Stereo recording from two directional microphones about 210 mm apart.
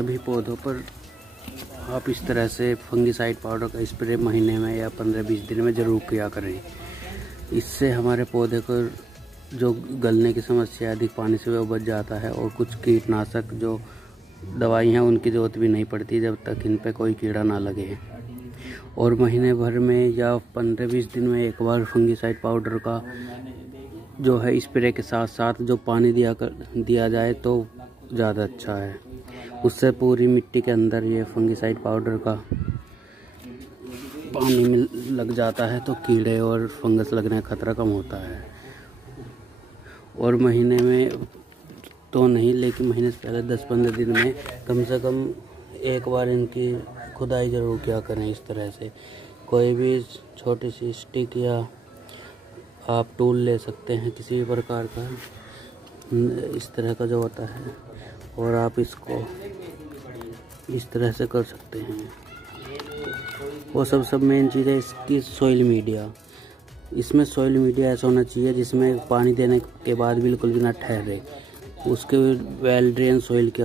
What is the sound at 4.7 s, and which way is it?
Speech, centre (ahead or behind).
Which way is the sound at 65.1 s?
25° right (ahead or behind).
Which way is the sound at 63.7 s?
15° right (ahead or behind).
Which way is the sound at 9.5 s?
Centre (ahead or behind).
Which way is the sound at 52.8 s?
25° right (ahead or behind).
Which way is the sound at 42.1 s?
25° right (ahead or behind).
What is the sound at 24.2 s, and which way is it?
Speech, 10° right (ahead or behind).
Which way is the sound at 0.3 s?
5° right (ahead or behind).